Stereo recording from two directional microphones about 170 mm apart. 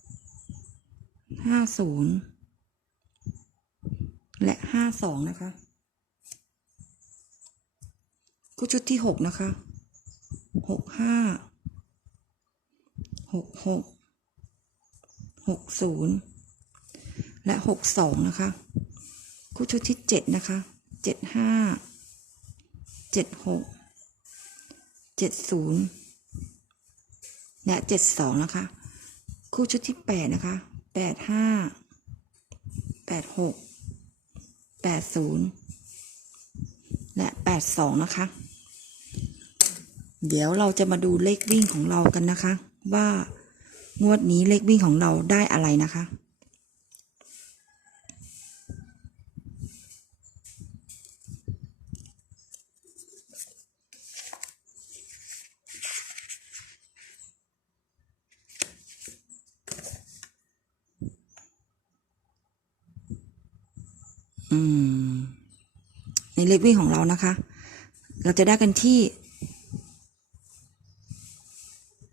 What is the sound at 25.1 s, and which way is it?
Speech, 55° right (ahead or behind).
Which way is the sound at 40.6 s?
40° right (ahead or behind).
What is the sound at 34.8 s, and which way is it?
Speech, 55° right (ahead or behind).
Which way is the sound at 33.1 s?
60° right (ahead or behind).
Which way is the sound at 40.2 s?
20° right (ahead or behind).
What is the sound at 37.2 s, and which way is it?
Speech, 45° right (ahead or behind).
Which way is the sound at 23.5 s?
90° right.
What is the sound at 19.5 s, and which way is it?
A woman's voice, 60° right (ahead or behind).